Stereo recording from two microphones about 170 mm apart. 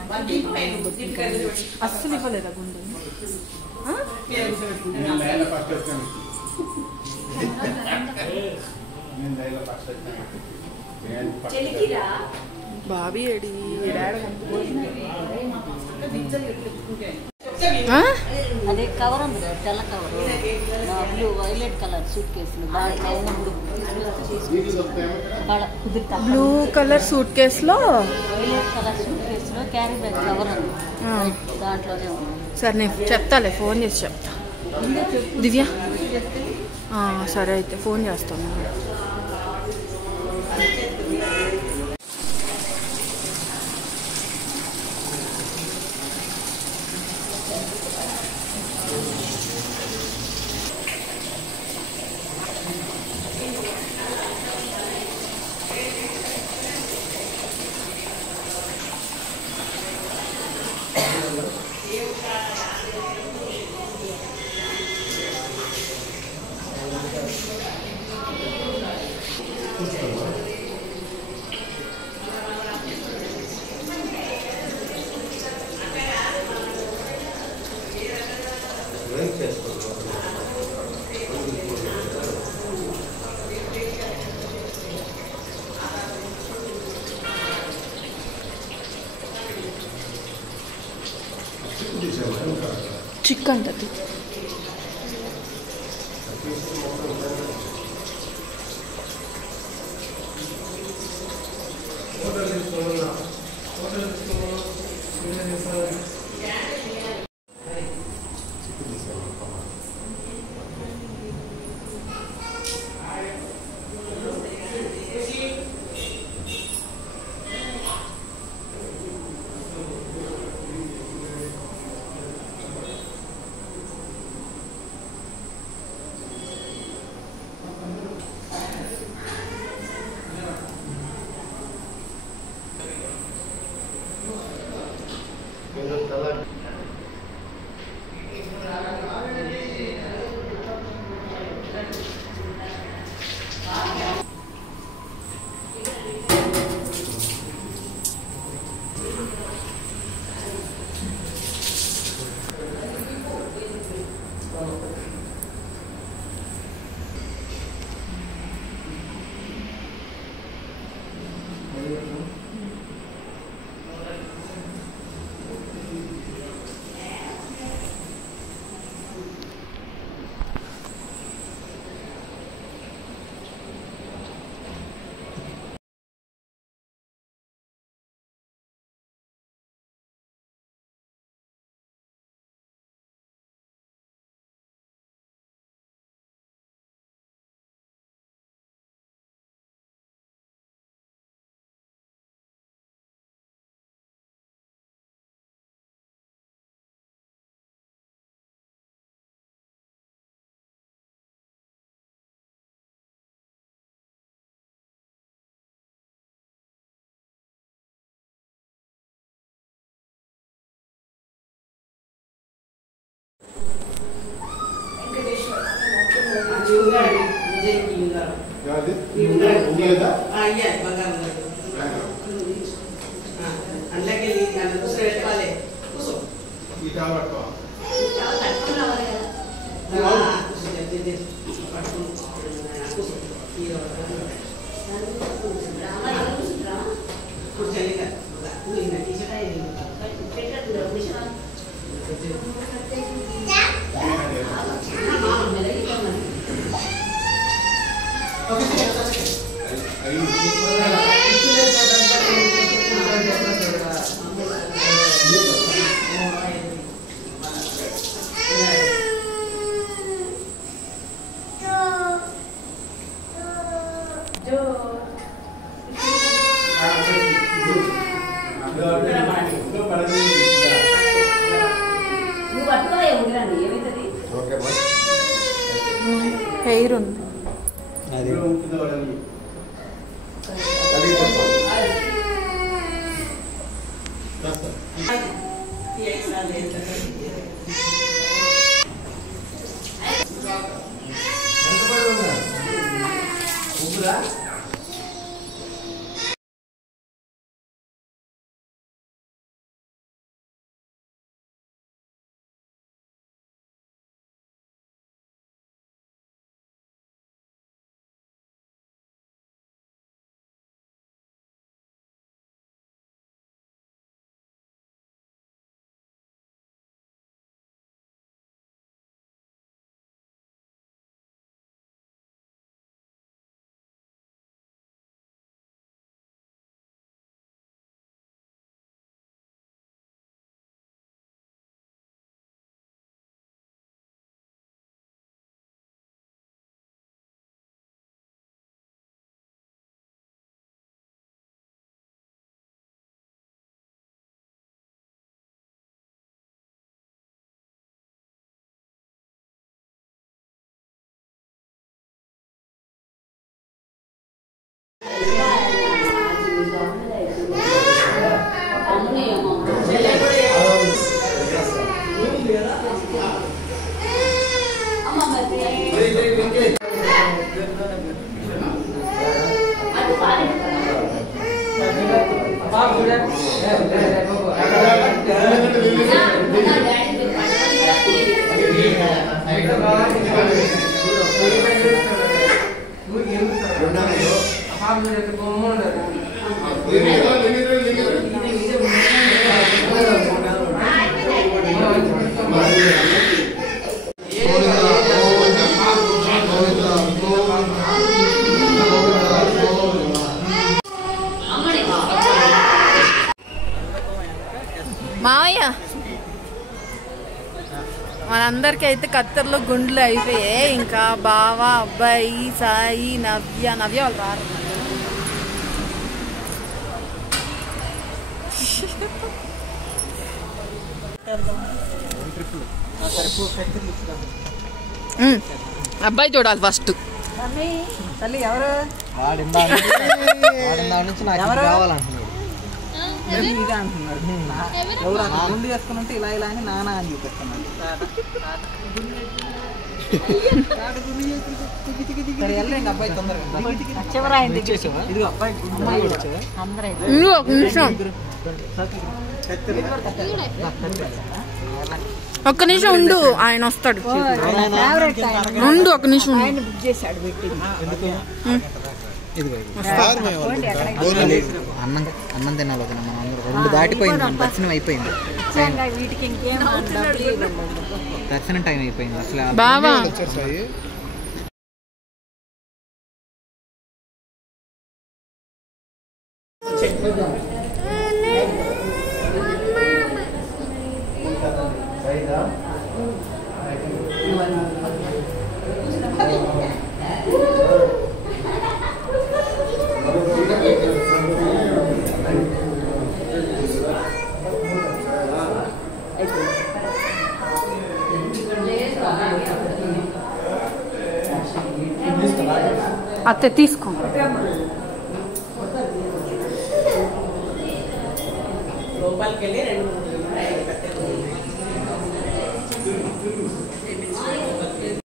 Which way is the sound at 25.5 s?
40° right (ahead or behind).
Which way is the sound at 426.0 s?
30° left (ahead or behind).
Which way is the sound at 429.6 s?
5° left (ahead or behind).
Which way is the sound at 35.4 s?
Centre (ahead or behind).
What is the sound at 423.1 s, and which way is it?
Speech, 30° right (ahead or behind).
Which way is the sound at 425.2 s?
15° left (ahead or behind).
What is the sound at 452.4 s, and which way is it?
Speech, centre (ahead or behind).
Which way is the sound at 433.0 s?
30° left (ahead or behind).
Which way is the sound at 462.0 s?
75° left (ahead or behind).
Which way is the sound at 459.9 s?
55° left (ahead or behind).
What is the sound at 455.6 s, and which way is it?
Speech, 15° left (ahead or behind).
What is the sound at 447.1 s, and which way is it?
Speech, 20° left (ahead or behind).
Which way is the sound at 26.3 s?
10° left (ahead or behind).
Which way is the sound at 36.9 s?
Centre (ahead or behind).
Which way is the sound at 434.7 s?
30° left (ahead or behind).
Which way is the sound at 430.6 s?
60° left (ahead or behind).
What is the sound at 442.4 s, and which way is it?
Speech, 30° left (ahead or behind).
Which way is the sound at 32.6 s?
10° left (ahead or behind).